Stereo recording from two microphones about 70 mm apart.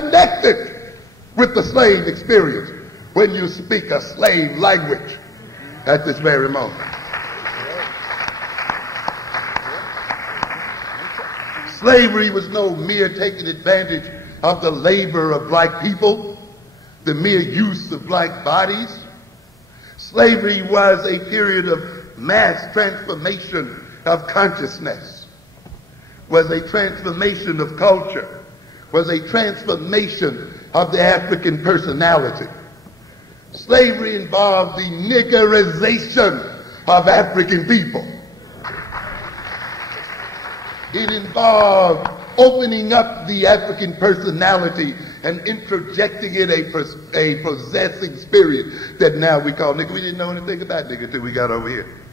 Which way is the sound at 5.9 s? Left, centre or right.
Left.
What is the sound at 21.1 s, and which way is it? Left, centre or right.
A man's voice, left.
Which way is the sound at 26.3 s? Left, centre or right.
Left.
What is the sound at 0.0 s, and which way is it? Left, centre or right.
A man's voice, left.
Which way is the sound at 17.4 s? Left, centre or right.
Left.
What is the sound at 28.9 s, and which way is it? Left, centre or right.
A man's voice, left.